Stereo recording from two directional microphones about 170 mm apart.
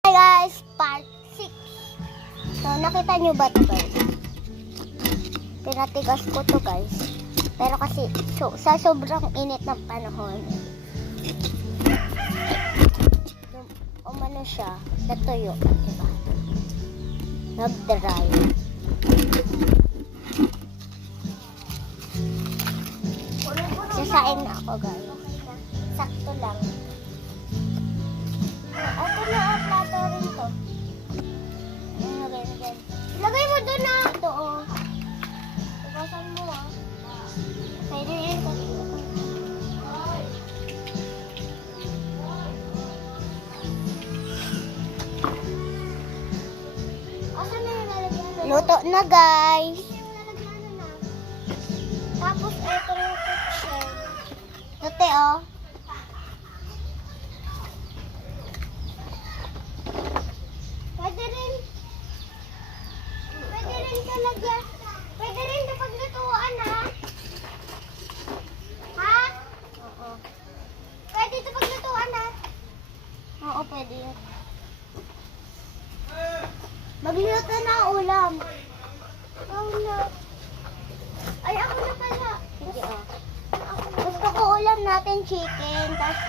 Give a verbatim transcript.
Hi guys, part six. So, nakita nyo ba ito guys? Pinatigas ko to guys. Pero kasi, so, sa sobrang init ng panahon, umano siya, natuyo, diba? Nag-dry. Sasain na ako guys. Sakto lang. Ito na ang plato rin to. Ilagay mo dyan. Ilagay mo doon na ito, oh. Ikasan mo, ah. Pwede yun. Asan na yung lalagyan? Luto na, guys. Tapos, ito yung kitchen. Luto, oh. Pwede rin. Pwede rin talaga. Pwede rin na paglutuan, ha? Ha? Oo. Pwede ito paglutuan, ha? Oo, pwede yun. Magluto na ulam. Oh, no. Ay, ako na pala. Sige, oh. Gusto ko ulam natin chicken. Tapos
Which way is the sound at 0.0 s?
15° right (ahead or behind).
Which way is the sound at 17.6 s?
15° right (ahead or behind).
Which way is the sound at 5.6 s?
15° right (ahead or behind).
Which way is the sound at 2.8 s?
15° right (ahead or behind).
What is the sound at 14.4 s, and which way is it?
Speech, 15° right (ahead or behind).